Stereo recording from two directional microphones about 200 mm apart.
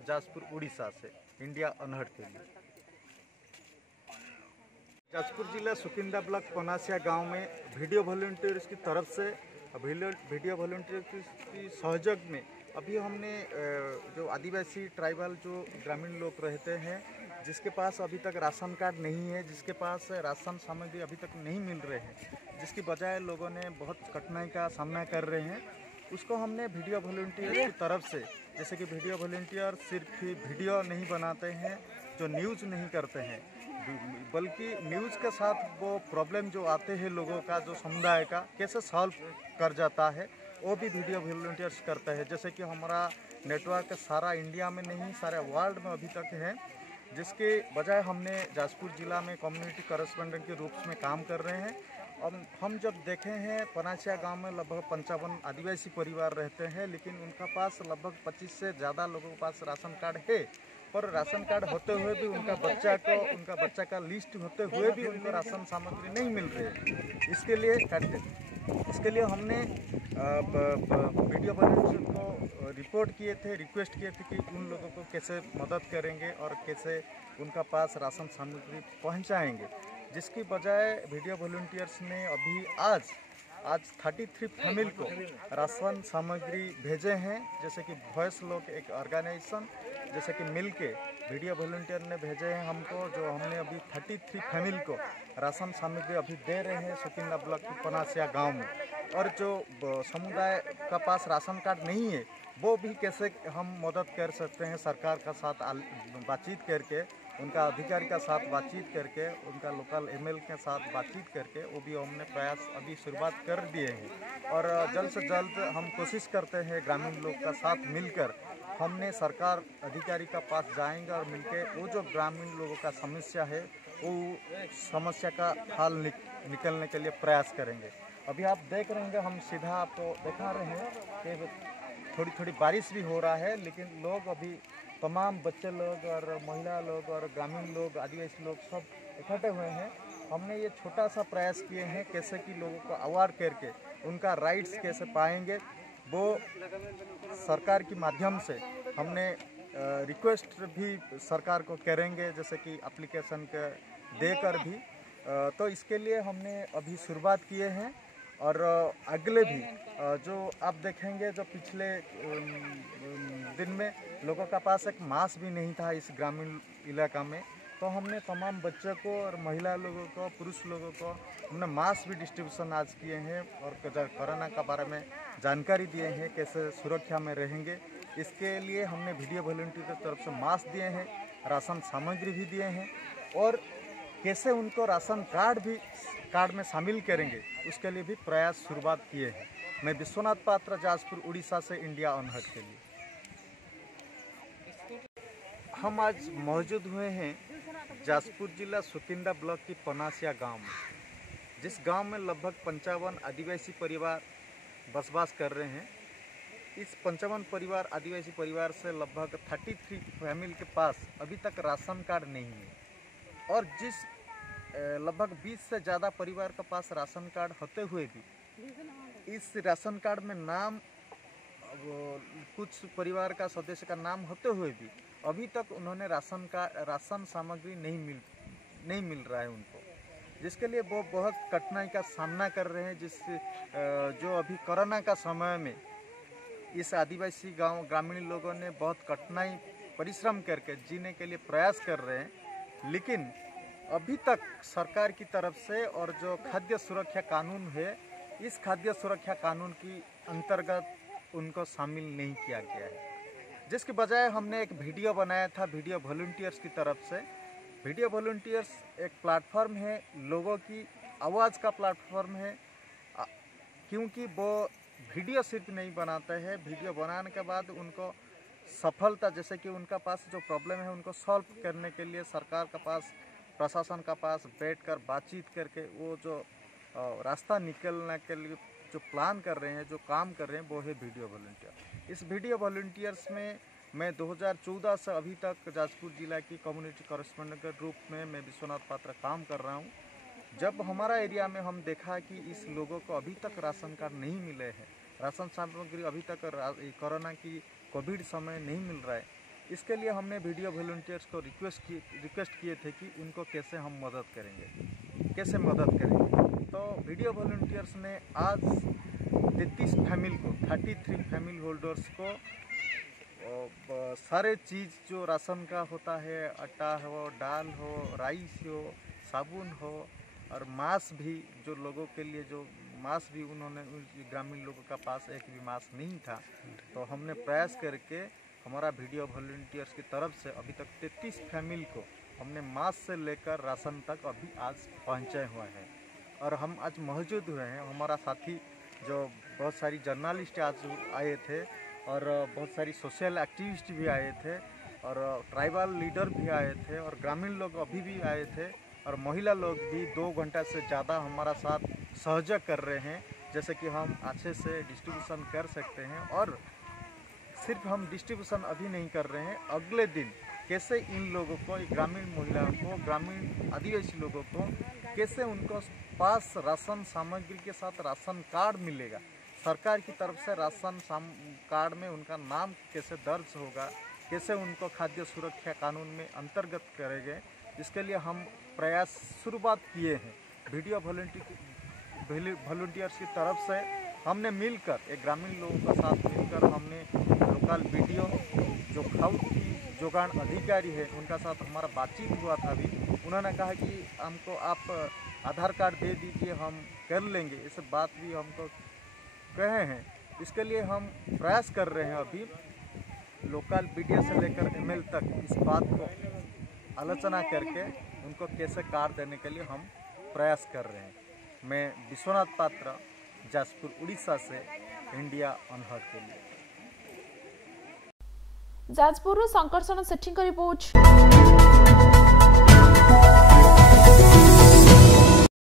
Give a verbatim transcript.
जाजपुर उड़ीसा से इंडिया अनहट के लिए। जाजपुर जिला सुकिंदा ब्लॉक पनासिया गांव में वीडियो वॉलंटियर्स की तरफ से वीडियो वॉलंटियर्स की सहयोग में अभी हमने जो आदिवासी ट्राइबल जो ग्रामीण लोग रहते हैं जिसके पास अभी तक राशन कार्ड नहीं है, जिसके पास राशन सामग्री अभी तक नहीं मिल रहे हैं, जिसकी बजाय लोगों ने बहुत कठिनाई का सामना कर रहे हैं, उसको हमने वीडियो वॉलंटियर की तरफ से, जैसे कि वीडियो वॉलंटियर सिर्फ वीडियो नहीं बनाते हैं जो न्यूज़ नहीं करते हैं, बल्कि न्यूज़ के साथ वो प्रॉब्लम जो आते हैं लोगों का, जो समुदाय का कैसे सॉल्व कर जाता है वो भी वीडियो वॉलंटियर्स करते हैं। जैसे कि हमारा नेटवर्क सारा इंडिया में नहीं, सारे वर्ल्ड में अभी तक है, जिसके बजाय हमने जाजपुर ज़िला में कम्युनिटी कॉरेस्पोंडेंट के रूप में काम कर रहे हैं। अब हम जब देखे हैं पनासिया गांव में लगभग पंचावन आदिवासी परिवार रहते हैं, लेकिन उनका पास लगभग पच्चीस से ज़्यादा लोगों के पास राशन कार्ड है, पर राशन कार्ड होते हुए भी उनका बच्चा को उनका बच्चा का लिस्ट होते हुए भी उनको राशन सामग्री नहीं मिल रही है। इसके लिए इसके लिए हमने वीडियो वॉलंटियर को रिपोर्ट किए थे, रिक्वेस्ट किए थे कि उन लोगों को कैसे मदद करेंगे और कैसे उनका पास राशन सामग्री पहुंचाएंगे, जिसकी बजाय वीडियो वॉलंटियर्स ने अभी आज आज तैंतीस फैमिली को राशन सामग्री भेजे हैं। जैसे कि वॉइस लोग एक ऑर्गेनाइजेशन जैसे कि मिल के वीडियो वॉलंटियर ने भेजे हैं हमको, जो हमने अभी तैंतीस फैमिली को राशन सामग्री अभी दे रहे हैं सुकिंदा ब्लॉक की पनासिया गांव में। और जो समुदाय का पास राशन कार्ड नहीं है वो भी कैसे हम मदद कर सकते हैं, सरकार का साथ बातचीत करके, उनका अधिकारी का साथ बातचीत करके, उनका लोकल एमएल के साथ बातचीत करके, वो भी हमने प्रयास अभी शुरुआत कर दिए हैं। और जल्द से जल्द हम कोशिश करते हैं ग्रामीण लोग का साथ मिलकर हमने सरकार अधिकारी का पास जाएंगे और मिलके वो जो ग्रामीण लोगों का समस्या है वो समस्या का हल निक, निकलने के लिए प्रयास करेंगे। अभी आप देख रहे हैं, हम सीधा आपको दिखा रहे हैं कि थोड़ी थोड़ी बारिश भी हो रहा है, लेकिन लोग अभी तमाम बच्चे लोग और महिला लोग और ग्रामीण लोग, आदिवासी लोग सब इकट्ठे हुए हैं। हमने ये छोटा सा प्रयास किए हैं कैसे कि लोगों को अवेयर करके उनका राइट्स कैसे पाएंगे, वो सरकार के माध्यम से हमने रिक्वेस्ट भी सरकार को करेंगे, जैसे कि एप्लीकेशन के देकर भी। तो इसके लिए हमने अभी शुरुआत किए हैं और अगले भी जो आप देखेंगे, जो पिछले दिन में लोगों का पास एक मास्क भी नहीं था इस ग्रामीण इलाका में, तो हमने तमाम बच्चों को और महिला लोगों को, पुरुष लोगों को हमने मास्क भी डिस्ट्रीब्यूशन आज किए हैं और कोरोना के बारे में जानकारी दिए हैं, कैसे सुरक्षा में रहेंगे। इसके लिए हमने वीडियो वॉलंटियर की तरफ से मास्क दिए हैं, राशन सामग्री भी दिए हैं, और कैसे उनको राशन कार्ड भी कार्ड में शामिल करेंगे उसके लिए भी प्रयास शुरुआत किए हैं। मैं विश्वनाथ पात्र, जाजपुर उड़ीसा से इंडिया अनहट के लिए। हम आज मौजूद हुए हैं जाजपुर जिला सुकिंदा ब्लॉक की पनासिया गांव में, जिस गांव में लगभग पंचावन आदिवासी परिवार बसवास कर रहे हैं। इस पंचावन परिवार आदिवासी परिवार से लगभग तैंतीस फैमिली के पास अभी तक राशन कार्ड नहीं है, और जिस लगभग बीस से ज़्यादा परिवार के पास राशन कार्ड होते हुए भी इस राशन कार्ड में नाम कुछ परिवार का सदस्य का नाम होते हुए भी अभी तक उन्होंने राशन का राशन सामग्री नहीं मिल नहीं मिल रहा है उनको, जिसके लिए वो बहुत कठिनाई का सामना कर रहे हैं। जिस जो अभी कोरोना का समय में इस आदिवासी गांव ग्रामीण लोगों ने बहुत कठिनाई परिश्रम करके जीने के लिए प्रयास कर रहे हैं, लेकिन अभी तक सरकार की तरफ से और जो खाद्य सुरक्षा कानून है, इस खाद्य सुरक्षा कानून की अंतर्गत उनको शामिल नहीं किया गया है। जिसके बजाय हमने एक वीडियो बनाया था वीडियो वॉलंटियर्स की तरफ से। वीडियो वॉलंटियर्स एक प्लेटफॉर्म है, लोगों की आवाज़ का प्लेटफॉर्म है, क्योंकि वो वीडियो सिर्फ नहीं बनाते हैं, वीडियो बनाने के बाद उनको सफलता, जैसे कि उनका पास जो प्रॉब्लम है उनको सॉल्व करने के लिए सरकार के पास, प्रशासन का पास बैठकर बातचीत करके वो जो रास्ता निकलने के लिए जो प्लान कर रहे हैं, जो काम कर रहे हैं, वो है वीडियो वॉलंटियर। इस वीडियो वॉलंटियर्स में मैं दो हज़ार चौदह से अभी तक जाजपुर जिला की कम्युनिटी कॉरेस्पॉन्डेंट के रूप में मैं विश्वनाथ पात्र काम कर रहा हूँ। जब हमारा एरिया में हम देखा कि इस लोगों को अभी तक राशन कार्ड नहीं मिले हैं, राशन सामग्री अभी तक कोरोना की कोविड समय नहीं मिल रहा है, इसके लिए हमने वीडियो वॉलंटियर्स को रिक्वेस्ट की रिक्वेस्ट किए थे कि उनको कैसे हम मदद करेंगे, कैसे मदद करेंगे। तो वीडियो वॉलंटियर्स ने आज तैंतीस फैमिली को तैंतीस फैमिली होल्डर्स को सारे चीज़ जो राशन का होता है, आटा हो, दाल हो, राइस हो, साबुन हो और मांस भी, जो लोगों के लिए जो मांस भी उन्होंने, ग्रामीण लोगों का पास एक भी मांस नहीं था, तो हमने प्रयास करके हमारा वीडियो वॉलंटियर्स की तरफ से अभी तक तैंतीस फैमिली को हमने मांस से लेकर राशन तक अभी आज पहुँचे हुए हैं। और हम आज मौजूद हुए हैं, हमारा साथी जो बहुत सारी जर्नलिस्ट आज आए थे और बहुत सारी सोशल एक्टिविस्ट भी आए थे और ट्राइबल लीडर भी आए थे और ग्रामीण लोग अभी भी आए थे और महिला लोग भी दो घंटा से ज़्यादा हमारा साथ सहयोग कर रहे हैं, जैसे कि हम अच्छे से डिस्ट्रीब्यूशन कर सकते हैं। और सिर्फ हम डिस्ट्रीब्यूशन अभी नहीं कर रहे हैं, अगले दिन कैसे इन लोगों को, ग्रामीण महिलाओं को, ग्रामीण आदिवासी लोगों को कैसे उनको पास राशन सामग्री के साथ राशन कार्ड मिलेगा, सरकार की तरफ से राशन कार्ड में उनका नाम कैसे दर्ज होगा, कैसे उनको खाद्य सुरक्षा कानून में अंतर्गत करेंगे, इसके लिए हम प्रयास शुरुआत किए हैं। वीडियो वॉलंटियर वॉलंटियर्स की तरफ से हमने मिलकर, एक ग्रामीण लोगों के साथ मिलकर हमने लोकल वीडियो जो खाद्य जोगान अधिकारी है उनका साथ हमारा बातचीत हुआ था अभी, उन्होंने कहा कि हमको आप आधार कार्ड दे दीजिए, हम कर लेंगे, इस बात भी हमको कहे हैं। इसके लिए हम प्रयास कर रहे हैं अभी लोकल मीडिया से लेकर एमएल तक इस बात को आलोचना करके उनको कैसे कार्ड देने के लिए हम प्रयास कर रहे हैं। मैं विश्वनाथ पात्र, जाजपुर उड़ीसा से इंडिया अनहर्ड के लिए। जाजपुर संकर्षण सेठी को रिपोर्ट।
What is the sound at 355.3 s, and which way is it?
Speech, 5° right (ahead or behind).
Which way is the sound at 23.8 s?
5° right (ahead or behind).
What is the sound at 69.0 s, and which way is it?
Speech, 10° right (ahead or behind).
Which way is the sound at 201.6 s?
Centre (ahead or behind).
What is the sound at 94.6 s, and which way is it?
A man's voice, 10° right (ahead or behind).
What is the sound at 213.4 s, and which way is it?
Speech, 5° right (ahead or behind).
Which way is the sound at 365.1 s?
10° right (ahead or behind).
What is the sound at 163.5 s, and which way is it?
Speech, 10° right (ahead or behind).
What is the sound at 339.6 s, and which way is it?
Speech, 5° right (ahead or behind).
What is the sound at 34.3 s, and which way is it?
A man's voice, centre (ahead or behind).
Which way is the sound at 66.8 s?
50° left (ahead or behind).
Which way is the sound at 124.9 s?
15° right (ahead or behind).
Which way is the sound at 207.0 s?
5° right (ahead or behind).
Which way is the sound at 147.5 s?
10° right (ahead or behind).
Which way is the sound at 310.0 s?
5° right (ahead or behind).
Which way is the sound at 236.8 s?
Centre (ahead or behind).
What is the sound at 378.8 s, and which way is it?
Speech, 5° right (ahead or behind).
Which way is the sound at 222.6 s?
5° right (ahead or behind).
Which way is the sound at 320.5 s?
5° right (ahead or behind).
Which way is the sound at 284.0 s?
Centre (ahead or behind).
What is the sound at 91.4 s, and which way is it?
Speech, 5° right (ahead or behind).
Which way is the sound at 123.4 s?
15° right (ahead or behind).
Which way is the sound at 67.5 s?
10° right (ahead or behind).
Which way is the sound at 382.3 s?
5° right (ahead or behind).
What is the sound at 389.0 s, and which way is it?
Speech, 15° right (ahead or behind).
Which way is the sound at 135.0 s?
10° right (ahead or behind).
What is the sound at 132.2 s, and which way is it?
Speech, 10° right (ahead or behind).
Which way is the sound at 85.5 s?
10° right (ahead or behind).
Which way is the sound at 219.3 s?
5° right (ahead or behind).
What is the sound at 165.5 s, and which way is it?
Speech, 10° right (ahead or behind).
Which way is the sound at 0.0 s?
5° right (ahead or behind).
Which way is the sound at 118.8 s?
10° right (ahead or behind).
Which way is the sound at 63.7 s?
10° right (ahead or behind).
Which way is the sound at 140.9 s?
5° right (ahead or behind).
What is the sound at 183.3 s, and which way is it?
Speech, centre (ahead or behind).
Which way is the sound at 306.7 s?
5° right (ahead or behind).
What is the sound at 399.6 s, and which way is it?
Speech, 10° right (ahead or behind).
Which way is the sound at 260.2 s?
10° right (ahead or behind).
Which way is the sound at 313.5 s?
5° right (ahead or behind).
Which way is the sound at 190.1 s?
10° right (ahead or behind).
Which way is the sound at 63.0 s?
30° right (ahead or behind).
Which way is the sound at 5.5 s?
5° right (ahead or behind).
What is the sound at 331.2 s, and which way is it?
Speech, 5° right (ahead or behind).